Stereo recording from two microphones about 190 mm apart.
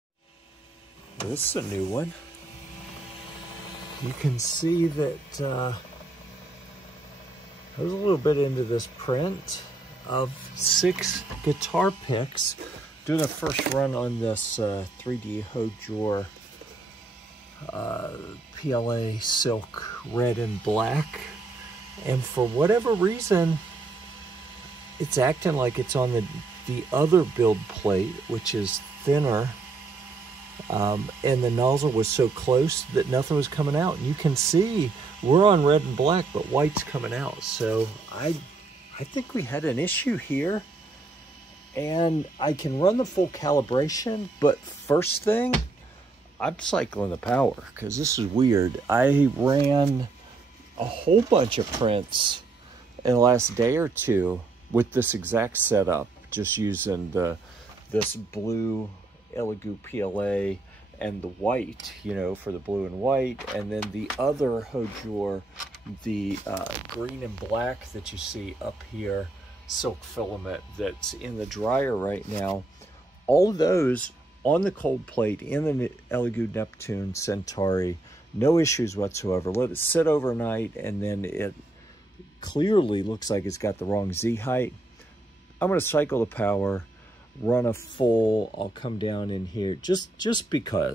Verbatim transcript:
This is a new one. You can see that uh, I was a little bit into this print of six guitar picks. Doing a first run on this uh, three D Hojor uh, P L A Silk Red and Black. And for whatever reason, it's acting like it's on the, the other build plate, which is thinner. Um, and the nozzle was so close that nothing was coming out. And you can see we're on red and black, but white's coming out. So I, I think we had an issue here. And I can run the full calibration, but first thing, I'm cycling the power because this is weird. I ran a whole bunch of prints in the last day or two with this exact setup, just using the this blue Elegoo P L A and the white, you know, for the blue and white, and then the other Hojor, the uh, green and black that you see up here, silk filament that's in the dryer right now. All of those on the cold plate in the Elegoo Neptune Centauri, no issues whatsoever. Let it sit overnight, and then it clearly looks like it's got the wrong Z height. I'm going to cycle the power, run a full, I'll come down in here just just because.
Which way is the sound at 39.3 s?
10° left (ahead or behind).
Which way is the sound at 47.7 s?
15° right (ahead or behind).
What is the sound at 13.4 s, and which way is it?
Speech, centre (ahead or behind).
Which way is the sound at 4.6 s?
25° left (ahead or behind).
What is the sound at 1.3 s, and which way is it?
Speech, 15° left (ahead or behind).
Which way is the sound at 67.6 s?
5° right (ahead or behind).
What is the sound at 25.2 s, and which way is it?
Speech, 15° right (ahead or behind).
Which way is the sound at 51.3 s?
25° right (ahead or behind).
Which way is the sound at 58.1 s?
15° left (ahead or behind).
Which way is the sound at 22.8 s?
15° right (ahead or behind).